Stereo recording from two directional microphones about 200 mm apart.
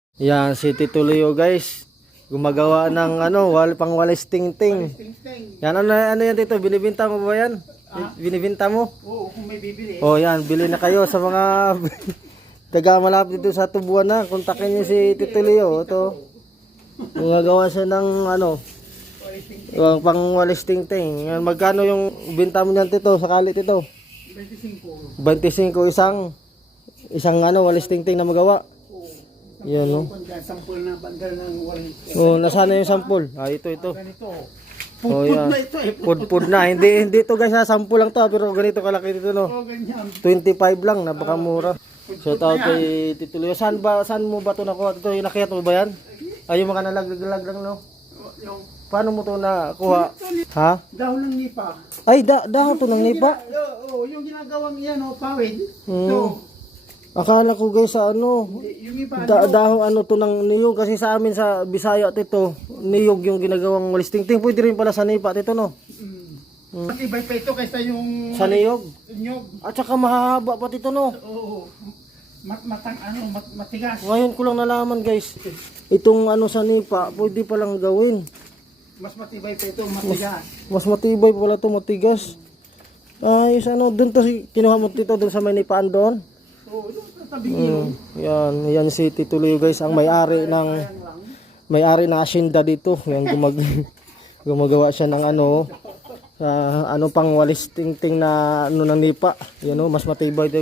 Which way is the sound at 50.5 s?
15° left (ahead or behind).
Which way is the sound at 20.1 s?
25° left (ahead or behind).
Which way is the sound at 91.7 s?
25° left (ahead or behind).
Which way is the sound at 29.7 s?
25° left (ahead or behind).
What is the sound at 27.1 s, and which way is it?
Speech, 30° left (ahead or behind).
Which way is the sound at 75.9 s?
20° left (ahead or behind).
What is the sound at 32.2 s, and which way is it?
Speech, 30° left (ahead or behind).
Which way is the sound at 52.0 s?
30° left (ahead or behind).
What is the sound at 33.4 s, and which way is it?
Speech, 10° left (ahead or behind).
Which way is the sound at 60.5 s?
20° left (ahead or behind).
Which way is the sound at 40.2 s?
15° left (ahead or behind).